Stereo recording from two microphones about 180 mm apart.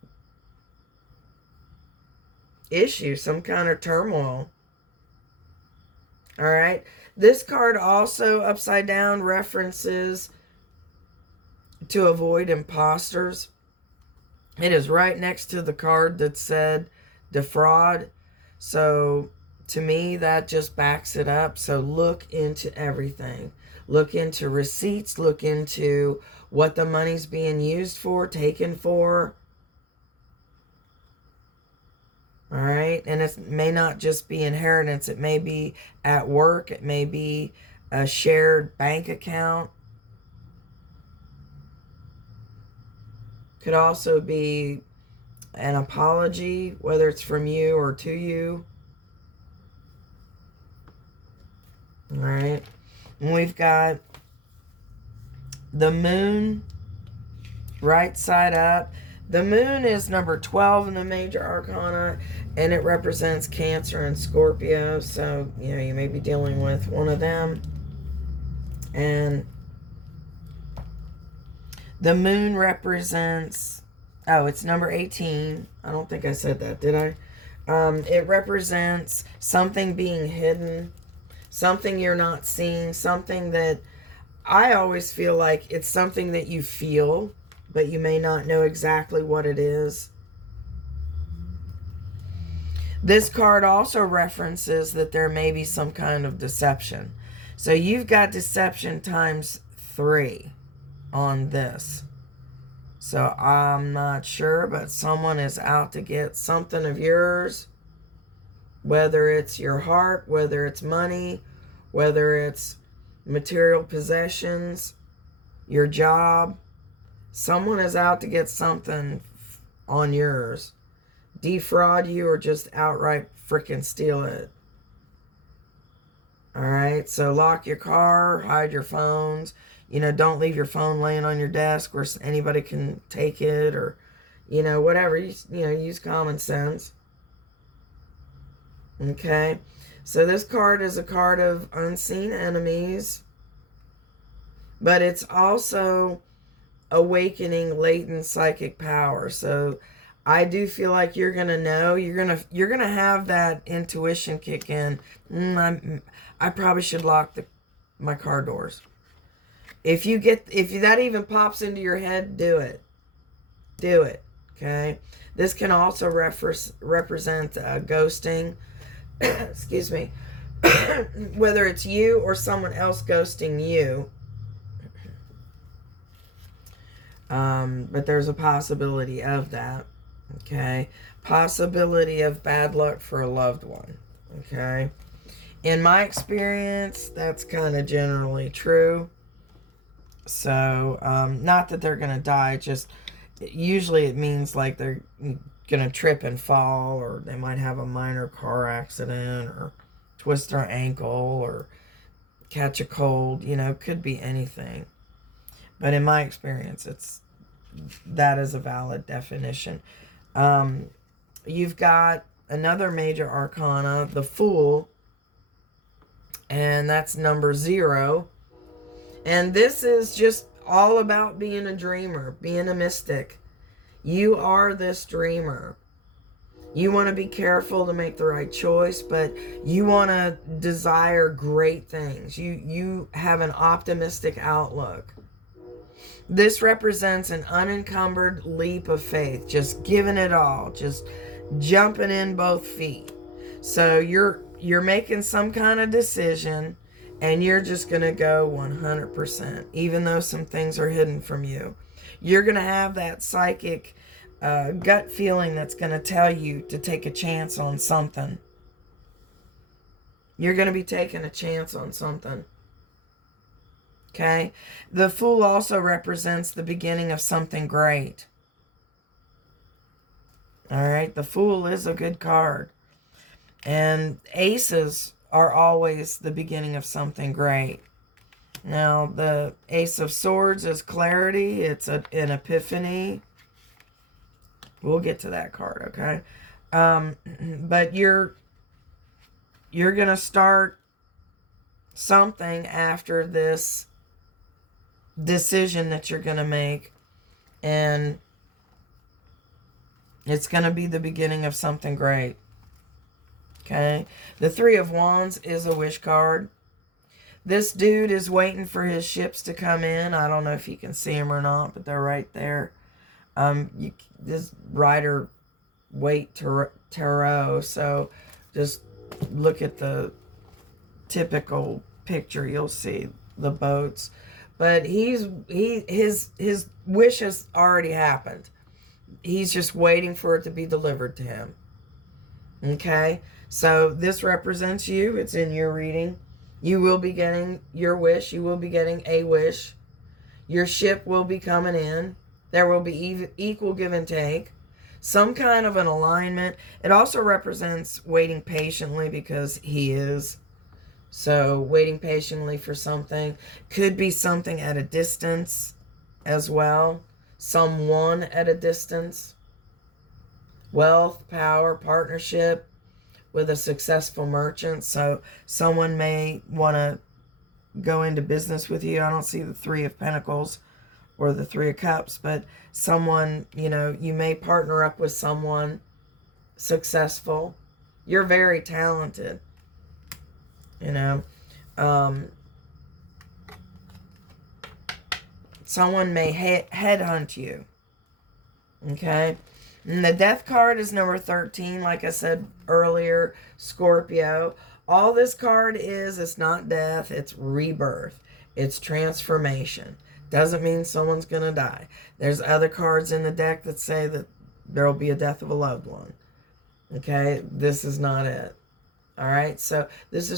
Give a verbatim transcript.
issue, some kind of turmoil. All right. This card also upside down references to avoid imposters. It is right next to the card that said defraud. So to me, that just backs it up. So look into everything. Look into receipts. Look into what the money's being used for, taken for. All right. And it may not just be inheritance. It may be at work. It may be a shared bank account. Could also be an apology, whether it's from you or to you. All right. And we've got the moon right side up. The moon is number twelve in the major arcana, and it represents Cancer and Scorpio. So, you know, you may be dealing with one of them. And the moon represents, oh, it's number eighteen. I don't think I said that, did I? Um, it represents something being hidden, something you're not seeing, something that I always feel like it's something that you feel, but you may not know exactly what it is. This card also references that there may be some kind of deception. So you've got deception times three on this. So I'm not sure, but someone is out to get something of yours. Whether it's your heart, whether it's money, whether it's material possessions, your job. Someone is out to get something on yours. Defraud you or just outright freaking steal it. Alright, so lock your car, hide your phones. You know, don't leave your phone laying on your desk where anybody can take it, or, you know, whatever. You, you know, use common sense. Okay, so this card is a card of unseen enemies, but it's also awakening latent psychic power. So I do feel like you're gonna know, you're gonna you're gonna have that intuition kick in. Mm, I'm, I probably should lock the my car doors. If you get if that even pops into your head, do it. Do it. Okay. This can also refer, represent uh, ghosting. Excuse me. Whether it's you or someone else ghosting you. Um, but there's a possibility of that. Okay. Possibility of bad luck for a loved one. Okay. In my experience, that's kind of generally true. So, um, not that they're going to die, just usually it means like they're going to trip and fall, or they might have a minor car accident, or twist their ankle, or catch a cold. You know, could be anything. But in my experience, it's that is a valid definition. Um, you've got another major arcana, the Fool. And that's number zero. And this is just all about being a dreamer, being a mystic. You are this dreamer. You want to be careful to make the right choice, but you want to desire great things. You, you have an optimistic outlook. This represents an unencumbered leap of faith, just giving it all, just jumping in both feet. So you're you're making some kind of decision, and you're just going to go one hundred percent, even though some things are hidden from you. You're going to have that psychic uh, gut feeling that's going to tell you to take a chance on something. You're going to be taking a chance on something. Okay? The Fool also represents the beginning of something great. All right? The Fool is a good card. And aces are always the beginning of something great. Now, the Ace of Swords is clarity. It's a, an epiphany. We'll get to that card, okay? Um, but you're, you're going to start something after this decision that you're going to make. And it's going to be the beginning of something great. Okay? The Three of Wands is a wish card. This dude is waiting for his ships to come in. I don't know if you can see them or not, but they're right there. Um, you, this Rider Waite Tarot. So just look at the typical picture. You'll see the boats. But he's he his his wish has already happened. He's just waiting for it to be delivered to him. Okay? So this represents you. It's in your reading. You will be getting your wish. You will be getting a wish. Your ship will be coming in. There will be equal give and take. Some kind of an alignment. It also represents waiting patiently because he is. So waiting patiently for something. Could be something at a distance as well. Someone at a distance. Wealth, power, partnership with a successful merchant. So someone may want to go into business with you. I don't see the Three of Pentacles or the Three of Cups, but someone, you know, you may partner up with someone successful. You're very talented, you know. Um, someone may he- headhunt you, okay? And the Death card is number thirteen, like I said earlier, Scorpio. All this card is, it's not death, it's rebirth. It's transformation. Doesn't mean someone's going to die. There's other cards in the deck that say that there will be a death of a loved one. Okay? This is not it. All right? So this is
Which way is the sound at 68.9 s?
60° right (ahead or behind).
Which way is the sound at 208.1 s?
40° right (ahead or behind).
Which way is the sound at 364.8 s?
55° right (ahead or behind).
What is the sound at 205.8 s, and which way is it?
Speech, 45° right (ahead or behind).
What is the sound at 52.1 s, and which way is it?
Speech, 60° right (ahead or behind).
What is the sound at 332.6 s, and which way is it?
Speech, 65° right (ahead or behind).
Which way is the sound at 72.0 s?
40° right (ahead or behind).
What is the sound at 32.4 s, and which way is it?
Speech, 60° right (ahead or behind).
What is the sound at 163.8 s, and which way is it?
Speech, 60° right (ahead or behind).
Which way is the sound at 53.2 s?
45° right (ahead or behind).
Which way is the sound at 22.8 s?
60° right (ahead or behind).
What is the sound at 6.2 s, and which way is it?
Speech, 60° right (ahead or behind).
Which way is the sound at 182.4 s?
60° right (ahead or behind).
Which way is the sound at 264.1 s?
60° right (ahead or behind).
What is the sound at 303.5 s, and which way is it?
Speech, 50° right (ahead or behind).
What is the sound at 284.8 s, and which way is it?
Speech, 45° right (ahead or behind).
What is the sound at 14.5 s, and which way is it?
Speech, 55° right (ahead or behind).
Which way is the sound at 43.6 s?
55° right (ahead or behind).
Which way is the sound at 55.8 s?
40° right (ahead or behind).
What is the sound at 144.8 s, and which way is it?
Speech, 60° right (ahead or behind).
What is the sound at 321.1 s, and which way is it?
Speech, 45° right (ahead or behind).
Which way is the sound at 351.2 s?
60° right (ahead or behind).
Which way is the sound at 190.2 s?
45° right (ahead or behind).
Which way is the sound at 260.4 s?
55° right (ahead or behind).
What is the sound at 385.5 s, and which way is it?
Speech, 60° right (ahead or behind).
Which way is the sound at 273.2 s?
40° right (ahead or behind).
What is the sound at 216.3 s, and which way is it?
Speech, 55° right (ahead or behind).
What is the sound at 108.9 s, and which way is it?
Speech, 65° right (ahead or behind).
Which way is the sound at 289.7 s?
45° right (ahead or behind).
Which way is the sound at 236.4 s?
55° right (ahead or behind).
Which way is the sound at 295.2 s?
45° right (ahead or behind).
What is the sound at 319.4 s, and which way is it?
Speech, 55° right (ahead or behind).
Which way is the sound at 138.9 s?
65° right (ahead or behind).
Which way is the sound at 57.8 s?
45° right (ahead or behind).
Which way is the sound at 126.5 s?
60° right (ahead or behind).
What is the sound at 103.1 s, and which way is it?
Speech, 50° right (ahead or behind).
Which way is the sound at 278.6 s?
45° right (ahead or behind).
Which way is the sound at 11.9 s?
65° right (ahead or behind).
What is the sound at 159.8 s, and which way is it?
Speech, 55° right (ahead or behind).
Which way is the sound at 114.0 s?
60° right (ahead or behind).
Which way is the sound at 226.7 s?
60° right (ahead or behind).